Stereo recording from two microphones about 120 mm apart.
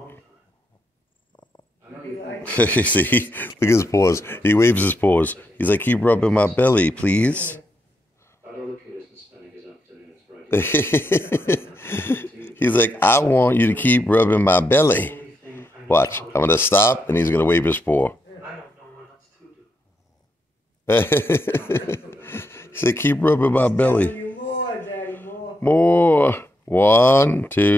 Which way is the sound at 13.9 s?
15° left (ahead or behind).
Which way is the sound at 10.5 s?
20° left (ahead or behind).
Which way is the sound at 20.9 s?
20° left (ahead or behind).